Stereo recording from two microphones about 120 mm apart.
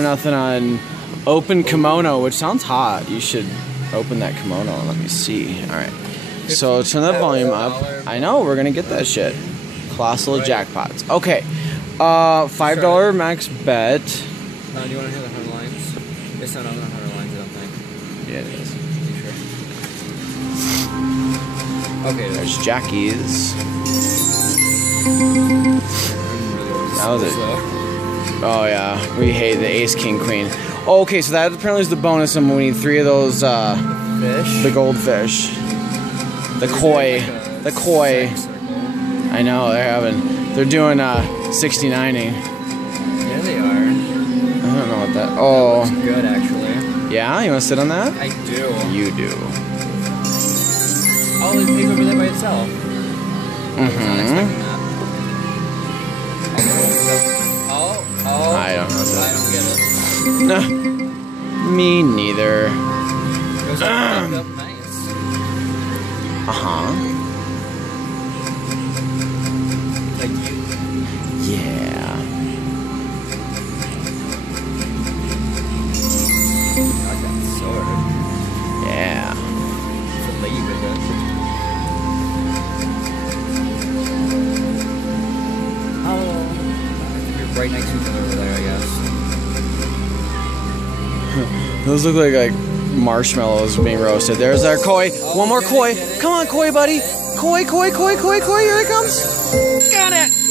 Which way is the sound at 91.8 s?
5° left (ahead or behind).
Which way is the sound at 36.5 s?
10° right (ahead or behind).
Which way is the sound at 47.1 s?
5° right (ahead or behind).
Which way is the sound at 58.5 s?
Centre (ahead or behind).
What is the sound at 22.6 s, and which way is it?
Speech, 10° right (ahead or behind).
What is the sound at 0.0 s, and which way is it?
Speech, 5° right (ahead or behind).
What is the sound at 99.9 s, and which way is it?
Music, 5° left (ahead or behind).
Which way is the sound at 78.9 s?
5° right (ahead or behind).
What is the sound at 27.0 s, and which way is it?
Speech, centre (ahead or behind).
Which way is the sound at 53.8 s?
5° left (ahead or behind).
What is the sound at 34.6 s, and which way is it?
Speech, 20° right (ahead or behind).